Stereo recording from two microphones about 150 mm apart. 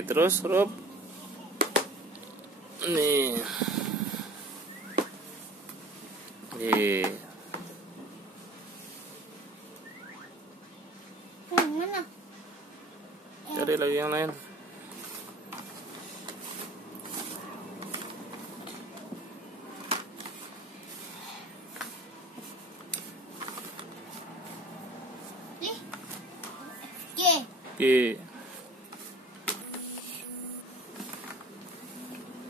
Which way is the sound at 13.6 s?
20° right (ahead or behind).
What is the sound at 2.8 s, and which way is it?
Speech, 15° right (ahead or behind).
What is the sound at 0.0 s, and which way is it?
Speech, 15° right (ahead or behind).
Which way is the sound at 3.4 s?
5° right (ahead or behind).